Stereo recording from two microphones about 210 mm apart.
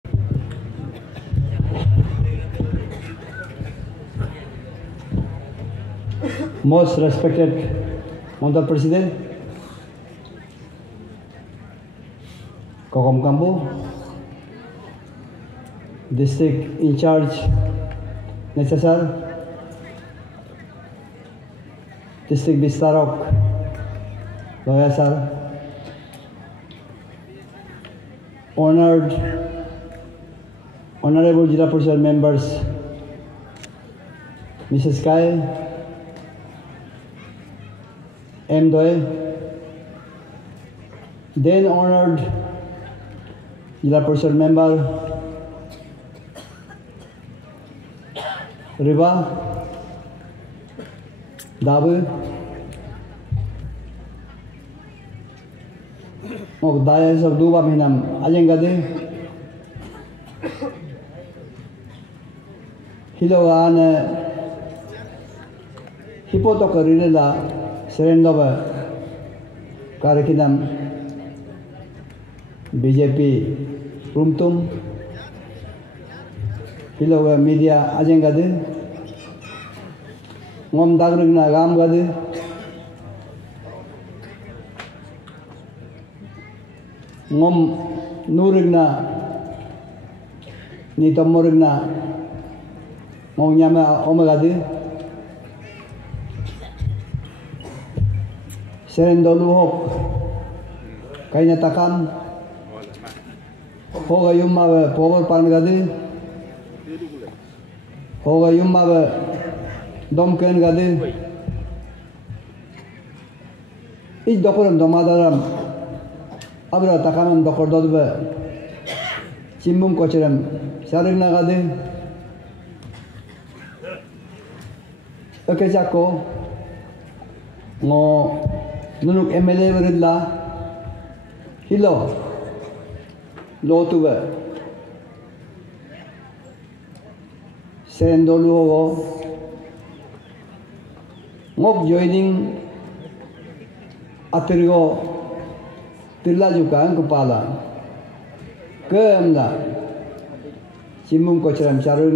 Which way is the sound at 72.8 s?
30° left (ahead or behind).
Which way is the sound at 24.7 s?
30° left (ahead or behind).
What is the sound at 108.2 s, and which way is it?
A man's voice, 30° left (ahead or behind).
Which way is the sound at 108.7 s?
30° left (ahead or behind).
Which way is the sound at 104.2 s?
30° left (ahead or behind).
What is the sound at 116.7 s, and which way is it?
A man's voice, 30° left (ahead or behind).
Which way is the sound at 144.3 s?
30° left (ahead or behind).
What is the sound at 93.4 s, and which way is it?
A man's voice, 30° left (ahead or behind).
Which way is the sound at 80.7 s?
30° left (ahead or behind).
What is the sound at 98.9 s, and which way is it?
A man's voice, 30° left (ahead or behind).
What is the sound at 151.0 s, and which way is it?
A man's voice, 30° left (ahead or behind).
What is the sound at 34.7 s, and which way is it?
A man's voice, 30° left (ahead or behind).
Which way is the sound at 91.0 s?
30° left (ahead or behind).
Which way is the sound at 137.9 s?
30° left (ahead or behind).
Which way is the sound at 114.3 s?
30° left (ahead or behind).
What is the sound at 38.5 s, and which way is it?
A man's voice, 30° left (ahead or behind).